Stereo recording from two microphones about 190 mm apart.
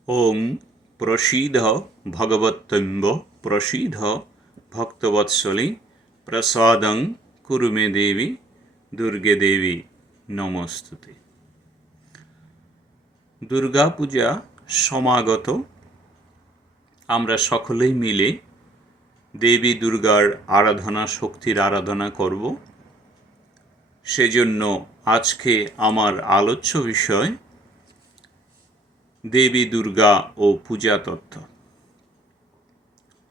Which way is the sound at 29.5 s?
20° left (ahead or behind).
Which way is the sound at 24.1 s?
Centre (ahead or behind).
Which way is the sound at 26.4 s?
Centre (ahead or behind).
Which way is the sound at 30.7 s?
Centre (ahead or behind).